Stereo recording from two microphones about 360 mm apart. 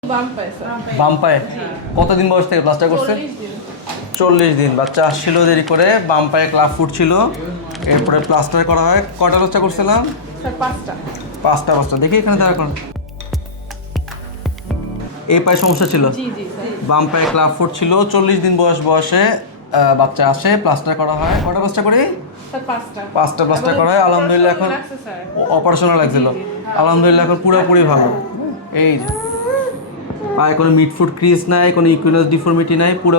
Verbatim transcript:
বাম পায়ে কতদিন বয়স থেকে প্লাস্টার করছে? চল্লিশ দিন। বাচ্চা আসছিল দেরি করে, বাম পায়ে ক্লাব ফুটছিল, এরপরে প্লাস্টার করা হয়। কয়টা বাচ্চা করছিলাম? পাঁচটা পাঁচটা বাচ্চা। দেখি এখানে দাঁড়া করেন। এই পায়ে সমস্যা ছিল, বাম পায়ে ক্লাব ফুটছিল, চল্লিশ দিন বয়স বয়সে বাচ্চা আসে, প্লাস্টার করা হয়। কয়টা প্লাস্টার করি? পাঁচটা প্লাস্টার করা হয়। আলহামদুলিল্লাহ এখন অপারেশনাল লাগছিল, আলহামদুলিল্লাহ এখন পুরোপুরি ভালো। এই পায়ে কোনো মিডফুট ক্রিজ নাই, কোনো ইকুইনাস ডিফর্মিটি নাই, পুরো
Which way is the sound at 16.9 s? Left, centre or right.
Left.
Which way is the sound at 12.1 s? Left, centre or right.
Left.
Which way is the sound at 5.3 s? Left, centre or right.
Left.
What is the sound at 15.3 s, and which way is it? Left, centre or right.
Speech, left.